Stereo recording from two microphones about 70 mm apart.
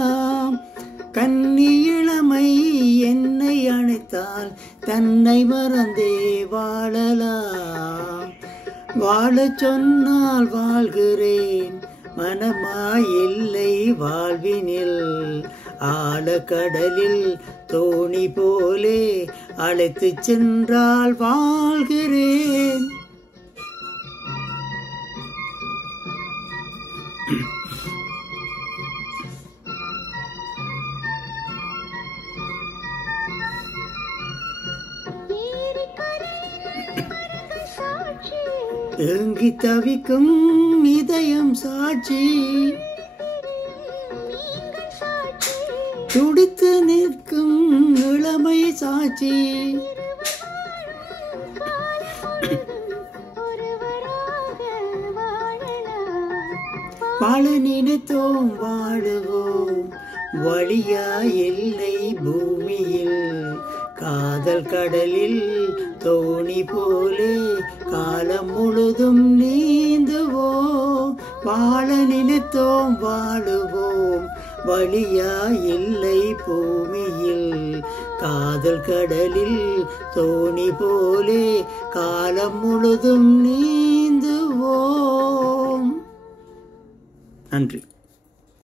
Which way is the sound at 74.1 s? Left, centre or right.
Left.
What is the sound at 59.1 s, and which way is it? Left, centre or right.
Mantra, centre.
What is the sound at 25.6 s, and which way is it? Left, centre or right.
Music, left.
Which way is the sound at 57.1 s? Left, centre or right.
Centre.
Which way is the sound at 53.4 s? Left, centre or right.
Left.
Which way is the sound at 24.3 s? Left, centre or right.
Left.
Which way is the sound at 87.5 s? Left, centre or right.
Centre.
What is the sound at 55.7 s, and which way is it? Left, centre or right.
Singing, left.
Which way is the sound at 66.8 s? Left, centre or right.
Centre.